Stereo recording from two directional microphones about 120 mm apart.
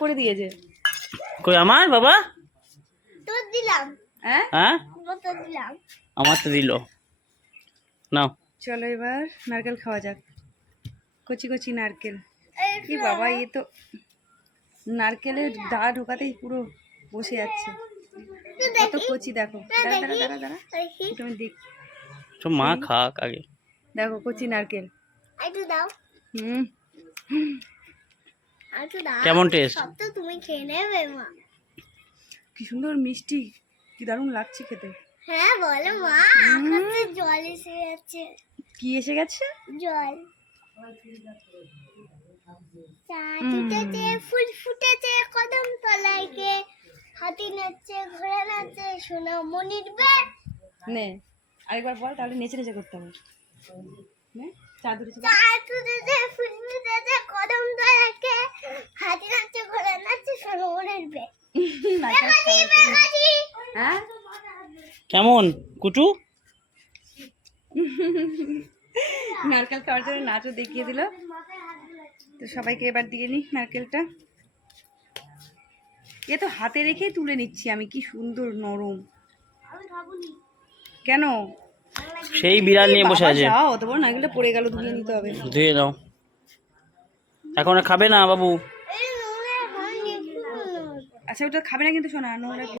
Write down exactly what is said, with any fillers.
করে দিয়েছে। কই আমার বাবা? তোর দিলাম। হ্যাঁ হ্যাঁ তোর দিলাম। আমার তো দিল। নাও চলো এবার নারকেল খাওয়া যাক। কচি কচি নারকেল। কি বাবা, এ তো নারকেলের দা ঢোকাতেই পুরো বসে যাচ্ছে। কত কচি দেখো। দাঁড়া দাঁড়া দাঁড়া দাঁড়া তুমি দেখ। তো মা খাক আগে। দেখো কচি নারকেল। একটু দাও। হুম একটু দাও। কেমন টেস্ট? সব তো তুমি খেয়ে নেবে মা। কি সুন্দর মিষ্টি, কি দারুণ লাগছে খেতে। হ্যাঁ বলো মা, আকাশে জল এসে যাচ্ছে। কি এসে গেছে? জল। চাঁদিতে ফুল ফুটেছে কদম তলায়, কে হাতি নাচছে ঘোড়া নাচছে সোনা মনির বে। নে আরেকবার বল, তাহলে নেচে নেচে করতে হবে। নে চাঁদ উঠেছে চাঁদিতে ফুল ফুটেছে কদম তলায়, কে হাতি নাচছে ঘোড়া নাচছে সোনা মনির বে। হ্যাঁ কেমন কুটু? নারকেল খাওয়ার জন্য নাচও দেখিয়ে দিল। তো সবাইকে এবার দিয়ে নি নারকেলটা। এ তো হাতে রেখে তুলে নিচ্ছি আমি। কি সুন্দর নরম। কেন? সেই বিড়াল নিয়ে বসে আছে। যাও অত বড় নারকেলটা পড়ে গেল, ধুয়ে নিতে হবে। ধুয়ে নাও। এখন খাবে না বাবু। আচ্ছা ওটা খাবে না কিন্তু শোনা, নোংরা।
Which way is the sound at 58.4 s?
25° right (ahead or behind).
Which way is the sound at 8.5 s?
20° right (ahead or behind).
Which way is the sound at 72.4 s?
30° right (ahead or behind).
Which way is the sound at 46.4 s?
55° left (ahead or behind).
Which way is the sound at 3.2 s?
40° left (ahead or behind).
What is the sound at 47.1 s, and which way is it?
Child singing, 40° left (ahead or behind).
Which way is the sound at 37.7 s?
90° left.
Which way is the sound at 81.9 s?
15° right (ahead or behind).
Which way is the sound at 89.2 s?
30° left (ahead or behind).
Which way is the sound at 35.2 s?
75° left (ahead or behind).